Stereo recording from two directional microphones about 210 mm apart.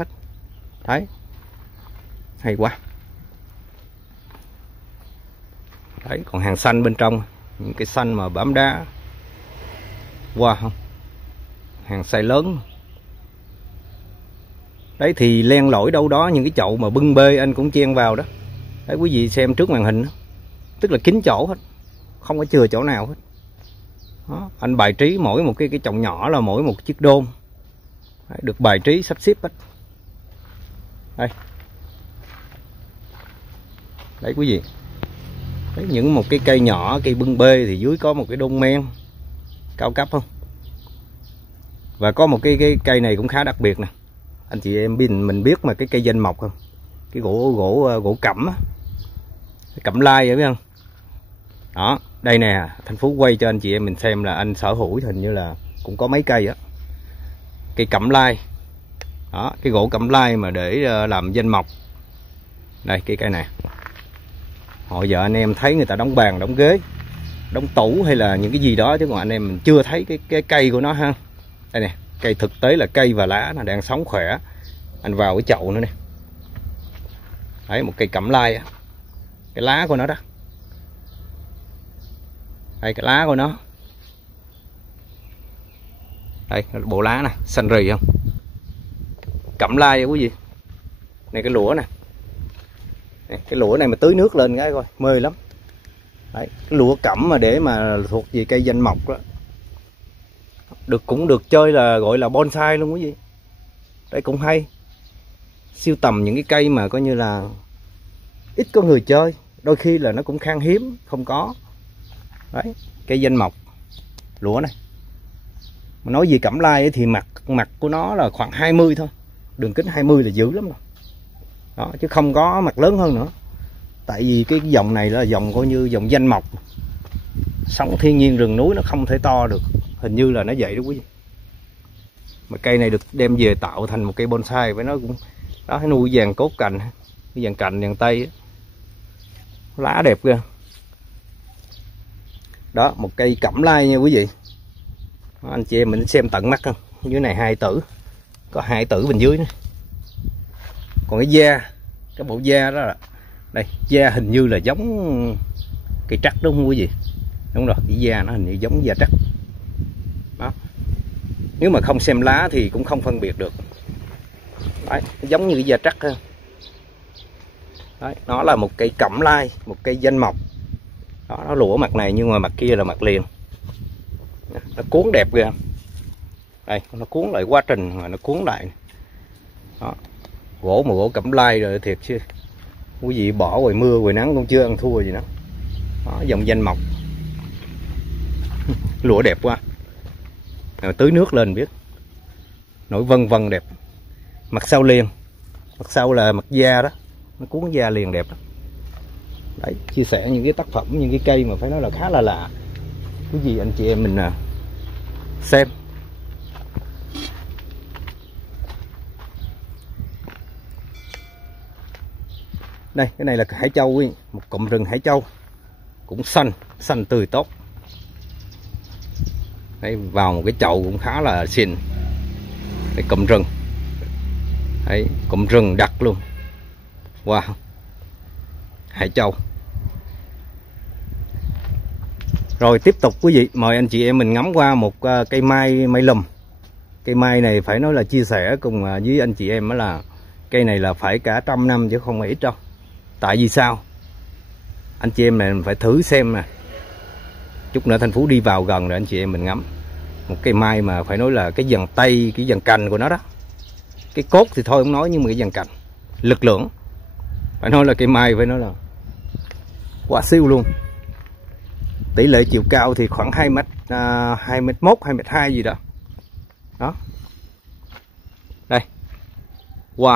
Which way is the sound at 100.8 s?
10° left (ahead or behind).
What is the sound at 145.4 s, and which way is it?
Speech, 10° left (ahead or behind).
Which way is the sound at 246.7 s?
45° right (ahead or behind).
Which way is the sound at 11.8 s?
5° left (ahead or behind).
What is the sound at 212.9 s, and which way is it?
Speech, 15° left (ahead or behind).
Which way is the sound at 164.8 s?
5° left (ahead or behind).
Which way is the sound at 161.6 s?
10° left (ahead or behind).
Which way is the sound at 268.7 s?
10° left (ahead or behind).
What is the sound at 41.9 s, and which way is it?
Speech, 10° left (ahead or behind).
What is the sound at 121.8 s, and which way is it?
Speech, 10° left (ahead or behind).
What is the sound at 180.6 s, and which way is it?
Speech, centre (ahead or behind).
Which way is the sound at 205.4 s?
10° left (ahead or behind).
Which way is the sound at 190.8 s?
5° left (ahead or behind).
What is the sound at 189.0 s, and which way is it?
A man's voice, 5° left (ahead or behind).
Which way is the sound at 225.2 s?
5° left (ahead or behind).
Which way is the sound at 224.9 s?
5° left (ahead or behind).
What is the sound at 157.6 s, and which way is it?
Speech, 5° left (ahead or behind).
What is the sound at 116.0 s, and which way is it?
Speech, 15° left (ahead or behind).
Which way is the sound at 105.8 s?
10° left (ahead or behind).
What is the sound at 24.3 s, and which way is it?
Speech, 5° left (ahead or behind).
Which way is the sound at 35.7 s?
5° left (ahead or behind).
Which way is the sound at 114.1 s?
10° left (ahead or behind).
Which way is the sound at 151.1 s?
15° left (ahead or behind).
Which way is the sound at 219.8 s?
5° left (ahead or behind).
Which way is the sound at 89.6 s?
5° left (ahead or behind).